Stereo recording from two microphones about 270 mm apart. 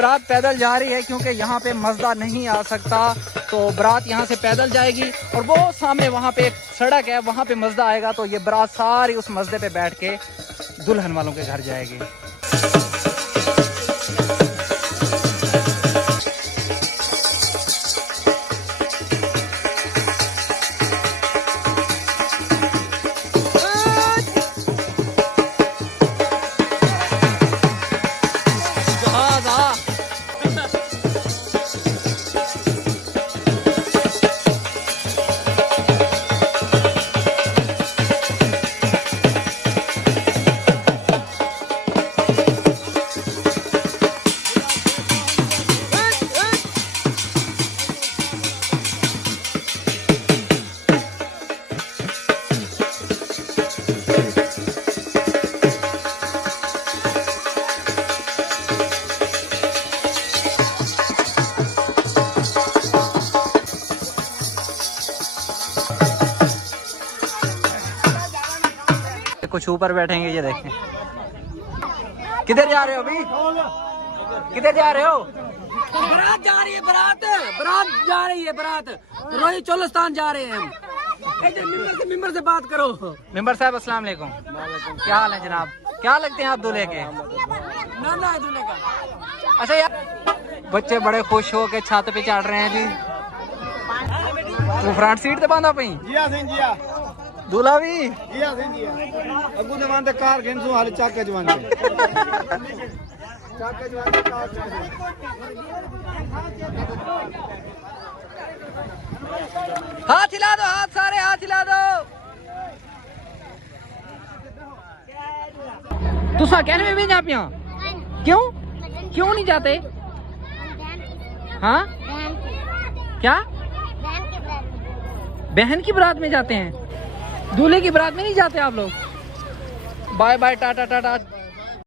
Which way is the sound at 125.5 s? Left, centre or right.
Centre.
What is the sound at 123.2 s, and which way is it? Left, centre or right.
A woman's voice, centre.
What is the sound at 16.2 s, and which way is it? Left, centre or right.
Music, right.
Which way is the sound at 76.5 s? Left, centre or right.
Left.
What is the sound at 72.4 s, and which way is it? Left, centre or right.
Speech, centre.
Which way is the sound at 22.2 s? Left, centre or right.
Right.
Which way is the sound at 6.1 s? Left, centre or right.
Centre.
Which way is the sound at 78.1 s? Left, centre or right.
Centre.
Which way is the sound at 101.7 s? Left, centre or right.
Centre.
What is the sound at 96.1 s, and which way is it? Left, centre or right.
Speech, right.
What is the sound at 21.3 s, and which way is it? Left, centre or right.
Music, right.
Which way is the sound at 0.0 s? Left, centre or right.
Centre.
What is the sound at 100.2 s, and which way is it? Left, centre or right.
Speech, right.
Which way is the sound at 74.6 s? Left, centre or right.
Centre.